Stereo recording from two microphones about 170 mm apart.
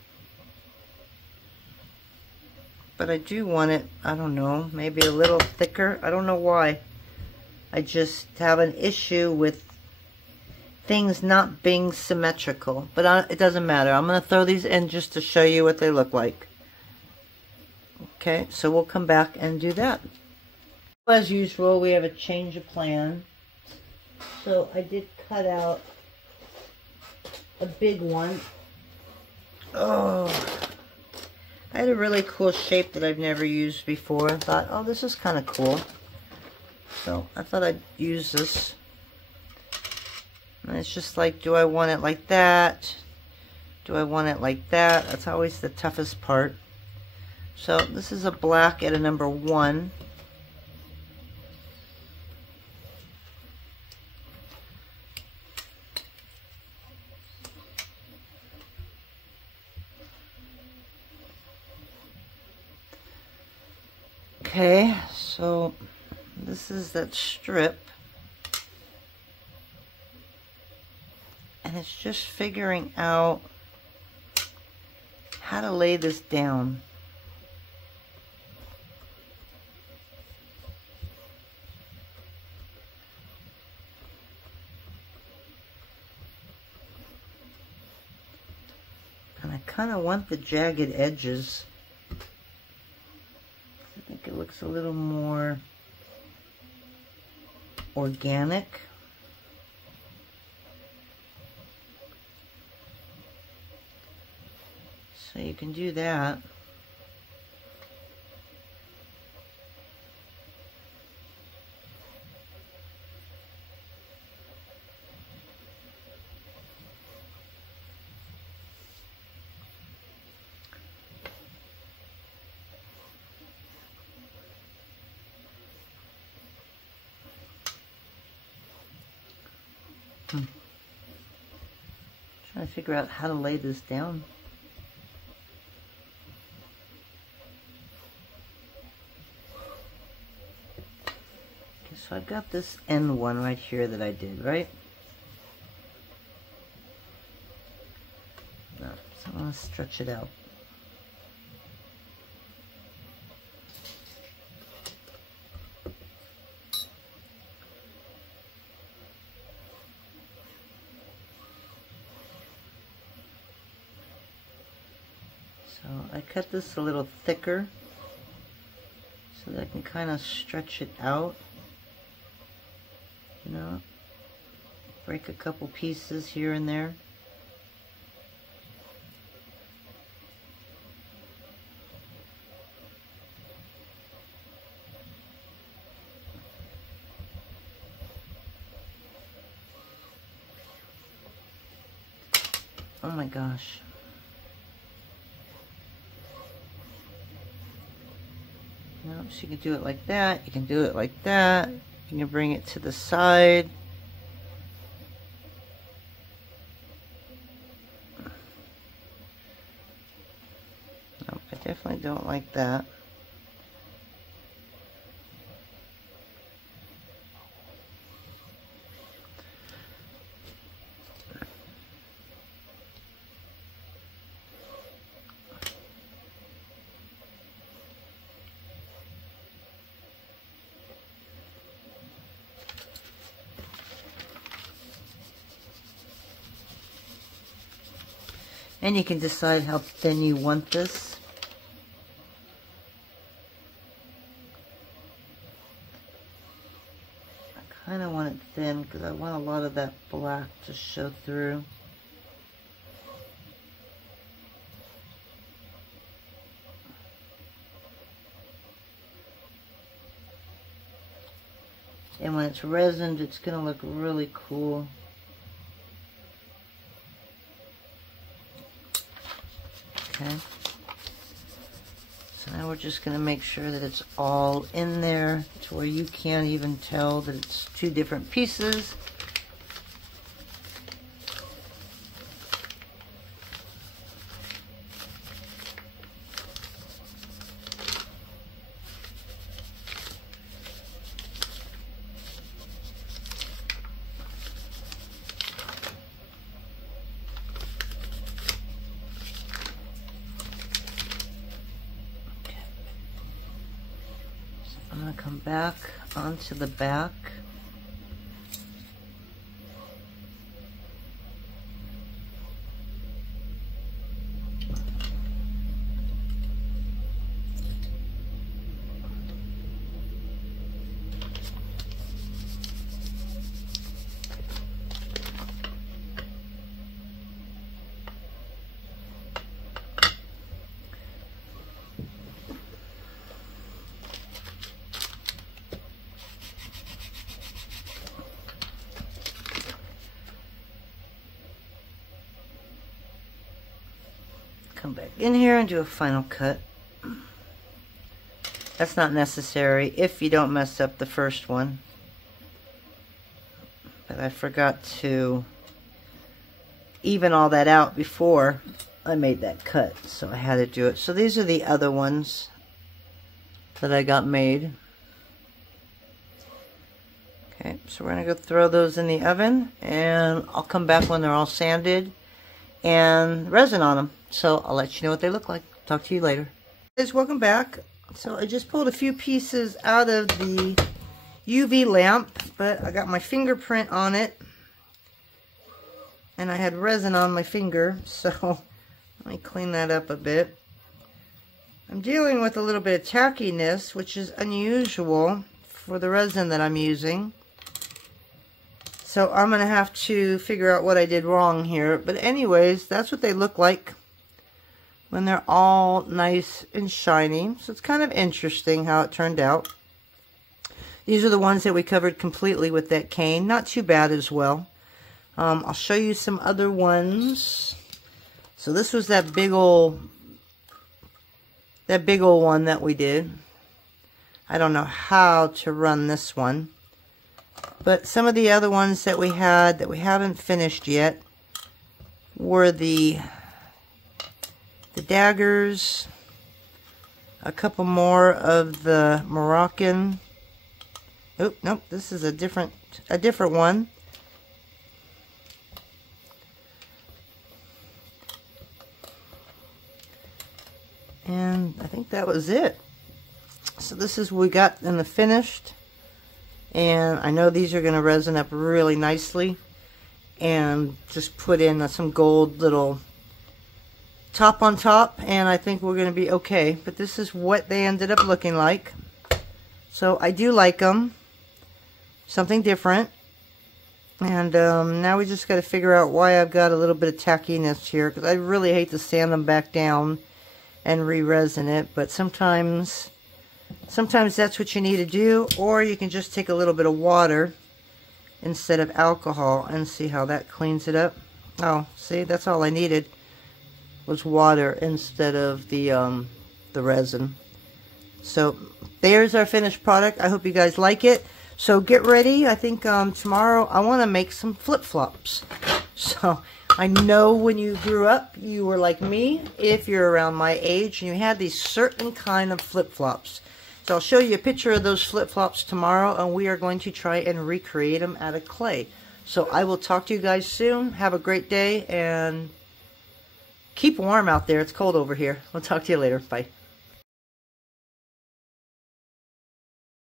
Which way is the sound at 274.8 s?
20° left (ahead or behind).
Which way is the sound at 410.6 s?
15° right (ahead or behind).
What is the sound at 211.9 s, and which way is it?
Speech, 15° right (ahead or behind).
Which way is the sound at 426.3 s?
5° left (ahead or behind).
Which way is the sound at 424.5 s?
5° right (ahead or behind).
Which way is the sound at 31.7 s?
Centre (ahead or behind).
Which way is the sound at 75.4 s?
Centre (ahead or behind).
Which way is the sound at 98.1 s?
15° left (ahead or behind).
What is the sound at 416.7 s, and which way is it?
Speech, 40° left (ahead or behind).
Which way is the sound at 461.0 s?
15° right (ahead or behind).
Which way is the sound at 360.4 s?
5° left (ahead or behind).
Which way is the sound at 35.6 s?
Centre (ahead or behind).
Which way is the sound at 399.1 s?
15° left (ahead or behind).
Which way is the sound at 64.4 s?
15° right (ahead or behind).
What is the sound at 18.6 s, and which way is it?
Speech, centre (ahead or behind).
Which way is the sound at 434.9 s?
Centre (ahead or behind).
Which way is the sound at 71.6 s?
10° right (ahead or behind).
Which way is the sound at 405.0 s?
5° right (ahead or behind).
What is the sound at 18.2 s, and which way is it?
Speech, 10° right (ahead or behind).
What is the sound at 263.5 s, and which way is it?
Speech, 10° right (ahead or behind).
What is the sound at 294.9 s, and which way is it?
Rub, centre (ahead or behind).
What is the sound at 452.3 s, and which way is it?
Speech, centre (ahead or behind).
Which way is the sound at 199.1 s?
Centre (ahead or behind).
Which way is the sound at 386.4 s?
Centre (ahead or behind).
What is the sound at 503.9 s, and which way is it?
Speech, centre (ahead or behind).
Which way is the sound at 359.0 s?
20° left (ahead or behind).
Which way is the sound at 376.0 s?
15° left (ahead or behind).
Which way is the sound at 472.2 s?
5° right (ahead or behind).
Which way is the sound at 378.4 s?
20° right (ahead or behind).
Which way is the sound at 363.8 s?
10° right (ahead or behind).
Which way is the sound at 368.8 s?
10° right (ahead or behind).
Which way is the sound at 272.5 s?
Centre (ahead or behind).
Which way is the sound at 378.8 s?
Centre (ahead or behind).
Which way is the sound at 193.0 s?
Centre (ahead or behind).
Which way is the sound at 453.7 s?
15° right (ahead or behind).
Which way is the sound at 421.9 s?
5° right (ahead or behind).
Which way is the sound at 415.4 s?
10° left (ahead or behind).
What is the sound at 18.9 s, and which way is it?
Speech, 15° left (ahead or behind).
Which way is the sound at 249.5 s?
20° right (ahead or behind).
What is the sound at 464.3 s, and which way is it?
Speech, 5° right (ahead or behind).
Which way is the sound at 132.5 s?
15° left (ahead or behind).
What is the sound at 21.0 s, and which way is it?
Speech, 20° left (ahead or behind).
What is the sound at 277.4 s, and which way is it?
Speech, 10° left (ahead or behind).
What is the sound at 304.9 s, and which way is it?
Speech, centre (ahead or behind).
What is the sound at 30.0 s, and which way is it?
Speech, centre (ahead or behind).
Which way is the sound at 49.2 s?
15° left (ahead or behind).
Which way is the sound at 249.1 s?
Centre (ahead or behind).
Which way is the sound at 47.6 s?
Centre (ahead or behind).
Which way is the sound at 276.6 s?
25° left (ahead or behind).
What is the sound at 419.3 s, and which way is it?
Speech, 5° right (ahead or behind).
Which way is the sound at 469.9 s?
15° left (ahead or behind).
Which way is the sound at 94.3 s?
15° left (ahead or behind).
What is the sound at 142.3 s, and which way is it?
Speech, 10° left (ahead or behind).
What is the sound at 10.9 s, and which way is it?
Speech, 5° left (ahead or behind).